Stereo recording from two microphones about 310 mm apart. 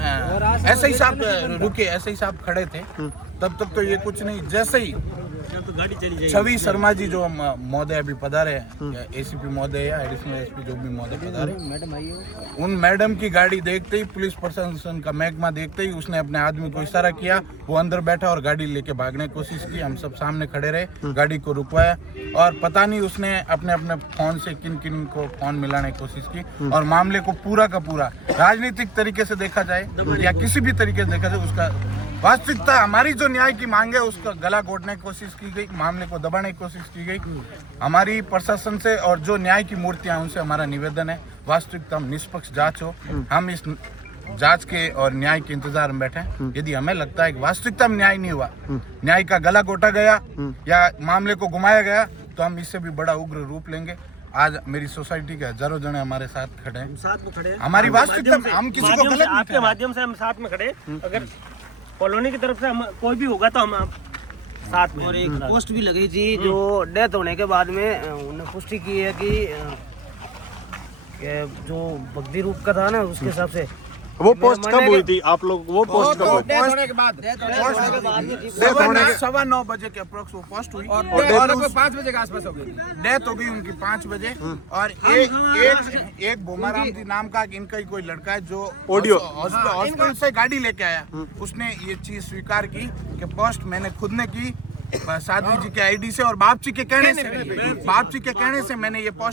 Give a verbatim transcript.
ऐसे ही साहब रुके, ऐसे ही साहब खड़े थे तब तक तो ये कुछ नहीं। जैसे ही छवि शर्मा जी जो महोदय अभी पधारे हैं, एसीपी महोदय या एडिशनल एसपी जो भी महोदय पधारे, उन मैडम की गाड़ी देखते ही, पुलिस प्रशासन का महकमा देखते ही उसने अपने आदमी को इशारा किया, वो अंदर बैठा और गाड़ी लेके भागने की कोशिश की। हम सब सामने खड़े रहे, गाड़ी को रुकवाया और पता नहीं उसने अपने अपने फोन से किन किन को फोन मिलाने की कोशिश की और मामले को पूरा का पूरा राजनीतिक तरीके से देखा जाए या किसी भी तरीके से देखा जाए, उसका वास्तविकता हमारी जो न्याय की मांग है उसका गला घोटने की कोशिश की गई, मामले को दबाने की कोशिश की गई। हमारी प्रशासन से और जो न्याय की मूर्तियां उनसे हमारा निवेदन है, वास्तविकता हम निष्पक्ष जांच हो, हम इस जांच के और न्याय के इंतजार में बैठे। यदि हमें लगता है कि वास्तविकता में न्याय नहीं हुआ, न्याय का गला घोटा गया या मामले को घुमाया गया, तो हम इससे भी बड़ा उग्र रूप लेंगे। आज मेरी सोसाइटी के हजारों जने हमारे साथ खड़े हैं, साथ में खड़े हमारी वास्तविकता, हम किसी को गलत आपके माध्यम से हम साथ में खड़े। अगर कॉलोनी की तरफ से हम कोई भी होगा तो हम साथ में। और एक पोस्ट भी लगी थी जो डेथ होने के बाद में उन्होंने पुष्टि की है कि, कि जो भक्ति रूप का था ना उसके हिसाब से वो पोस्ट कब हुई थी आप लोग? वो पोस्ट कब हुई? डेथ होने के बाद, डेथ होने के सवा नौ बजे के अप्रोक्स वो पोस्ट हुई और डेथ पाँच बजे के आसपास हो गई। डेथ हो गई उनकी पाँच बजे। और एक एक एक भोमाराम जी नाम का इनका ही कोई लड़का है जो ऑडियो हॉस्पिटल से गाड़ी लेके आया, उसने ये चीज स्वीकार की कि पोस्ट मैंने खुद ने की, साधु जी के आईडी से और बाप जी के कहने से, बाप जी के कहने से मैंने ये पोस्ट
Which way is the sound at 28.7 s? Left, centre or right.
Centre.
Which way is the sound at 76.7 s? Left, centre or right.
Right.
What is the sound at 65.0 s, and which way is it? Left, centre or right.
Speech, right.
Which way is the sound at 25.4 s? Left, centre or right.
Centre.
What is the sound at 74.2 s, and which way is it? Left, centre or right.
Speech, centre.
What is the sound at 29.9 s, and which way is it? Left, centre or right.
Speech, right.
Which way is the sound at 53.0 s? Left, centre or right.
Centre.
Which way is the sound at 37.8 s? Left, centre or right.
Centre.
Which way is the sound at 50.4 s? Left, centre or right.
Centre.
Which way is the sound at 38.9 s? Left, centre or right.
Right.